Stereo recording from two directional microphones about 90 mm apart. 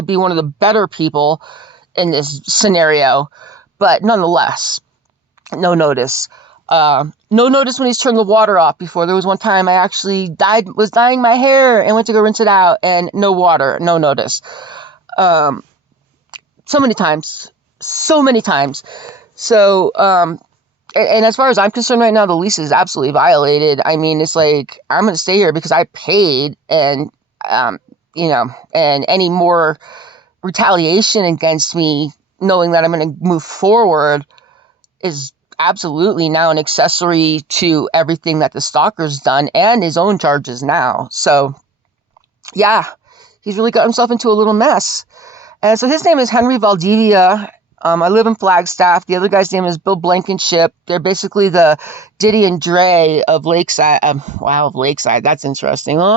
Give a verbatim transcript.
be one of the better people in this scenario, but nonetheless, no notice. Uh, no notice when he's turned the water off before. There was one time I actually dyed, was dyeing my hair and went to go rinse it out, and no water, no notice. Um, so many times, so many times. So, um, and, and as far as I'm concerned right now, the lease is absolutely violated. I mean, it's like, I'm going to stay here because I paid, and, um, you know, and any more retaliation against me, knowing that I'm going to move forward, is absolutely now an accessory to everything that the stalker's done and his own charges now. So, yeah, he's really got himself into a little mess. And so his name is Henry Valdivia. Um, I live in Flagstaff. The other guy's name is Bill Blankenship. They're basically the Diddy and Dre of Lakeside. Um, wow, of Lakeside. That's interesting. Oh,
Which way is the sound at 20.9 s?
50° right (ahead or behind).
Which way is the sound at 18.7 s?
60° right (ahead or behind).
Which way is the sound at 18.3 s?
60° right (ahead or behind).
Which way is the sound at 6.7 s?
90° right.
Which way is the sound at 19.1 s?
45° right (ahead or behind).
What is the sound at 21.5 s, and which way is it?
Speech, 30° right (ahead or behind).